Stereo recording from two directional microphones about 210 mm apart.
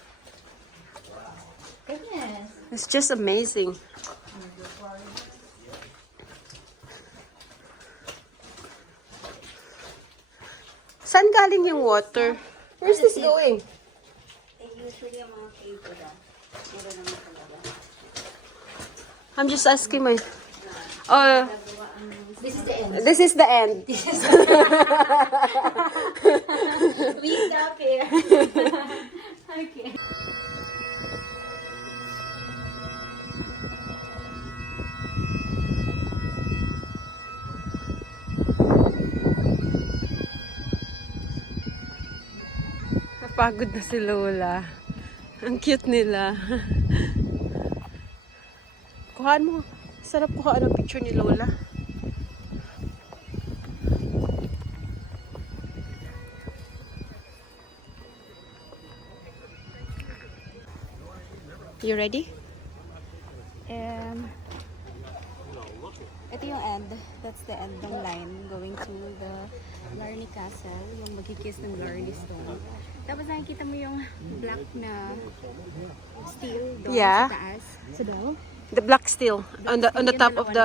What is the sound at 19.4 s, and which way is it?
A woman's voice, 25° left (ahead or behind).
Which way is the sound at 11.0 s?
15° left (ahead or behind).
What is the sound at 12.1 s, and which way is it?
Speech, centre (ahead or behind).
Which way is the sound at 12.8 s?
15° right (ahead or behind).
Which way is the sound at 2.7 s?
15° left (ahead or behind).